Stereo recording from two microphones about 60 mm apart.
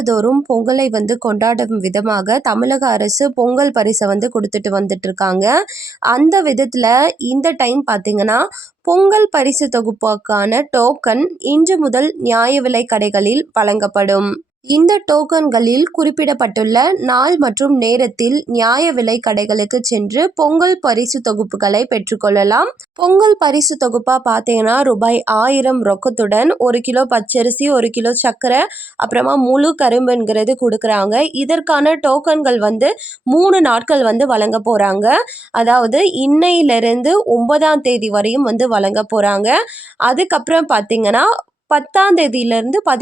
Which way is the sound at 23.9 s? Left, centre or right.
Right.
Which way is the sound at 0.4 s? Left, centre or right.
Right.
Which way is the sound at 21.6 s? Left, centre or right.
Right.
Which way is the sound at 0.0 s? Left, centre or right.
Right.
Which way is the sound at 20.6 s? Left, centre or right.
Right.